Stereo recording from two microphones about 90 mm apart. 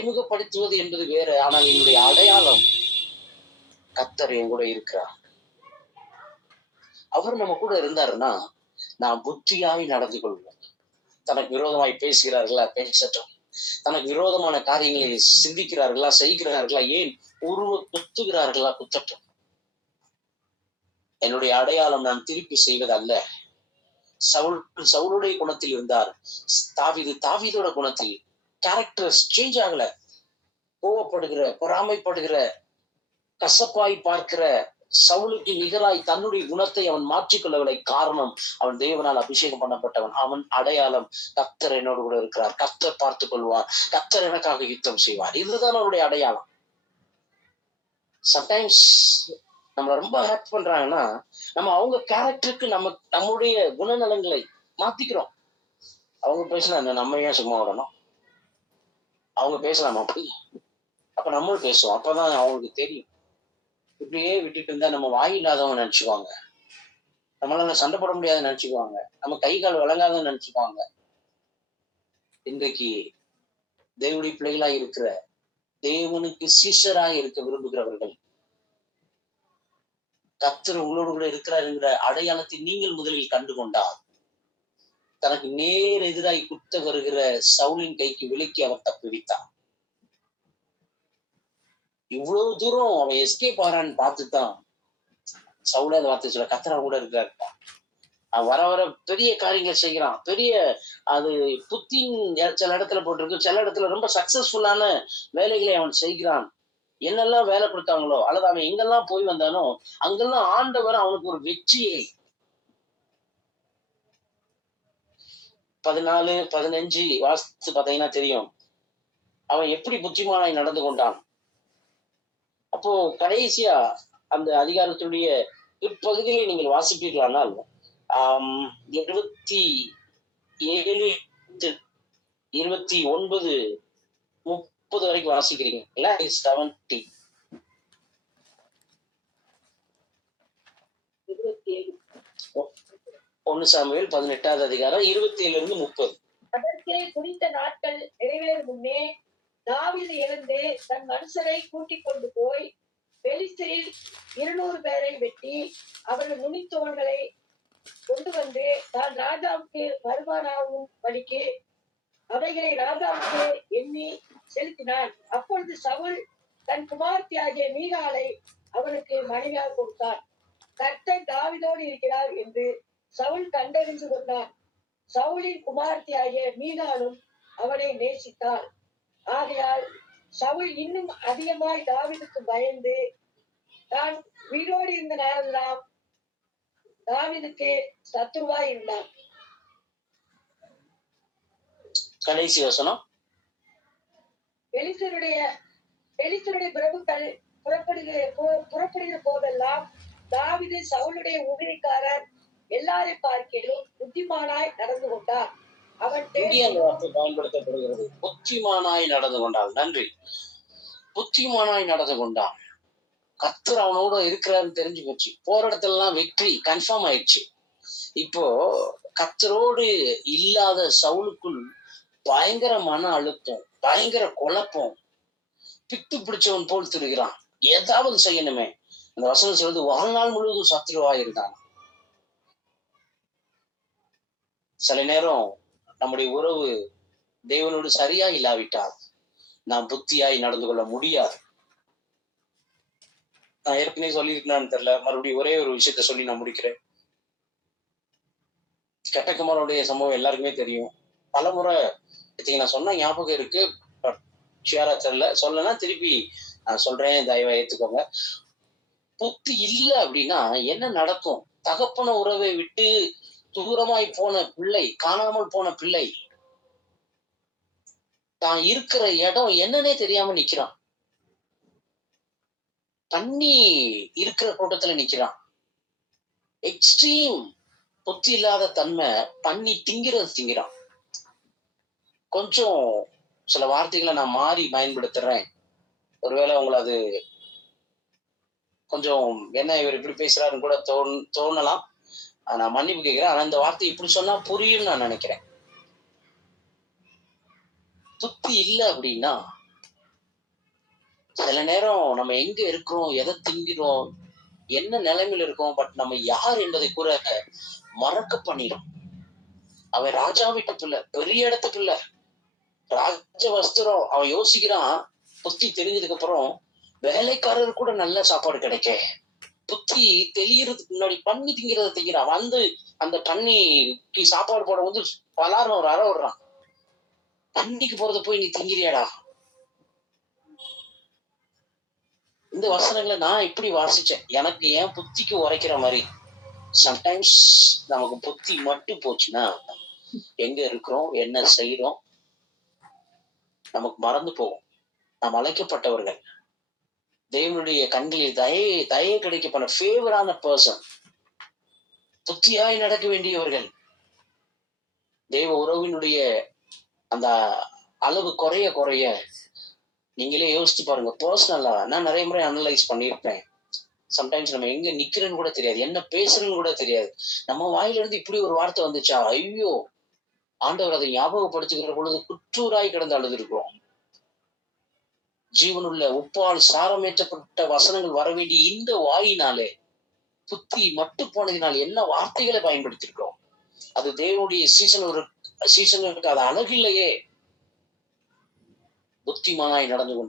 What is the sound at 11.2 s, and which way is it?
Speech, 45° left (ahead or behind).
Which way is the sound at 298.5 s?
50° left (ahead or behind).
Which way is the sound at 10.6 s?
45° left (ahead or behind).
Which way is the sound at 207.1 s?
40° left (ahead or behind).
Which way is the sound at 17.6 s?
60° left (ahead or behind).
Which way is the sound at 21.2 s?
45° left (ahead or behind).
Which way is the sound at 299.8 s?
60° left (ahead or behind).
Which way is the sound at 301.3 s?
45° left (ahead or behind).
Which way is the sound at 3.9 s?
45° left (ahead or behind).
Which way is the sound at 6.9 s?
45° left (ahead or behind).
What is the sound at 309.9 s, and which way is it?
Speech, 45° left (ahead or behind).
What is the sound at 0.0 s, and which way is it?
Speech, 50° left (ahead or behind).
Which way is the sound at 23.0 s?
45° left (ahead or behind).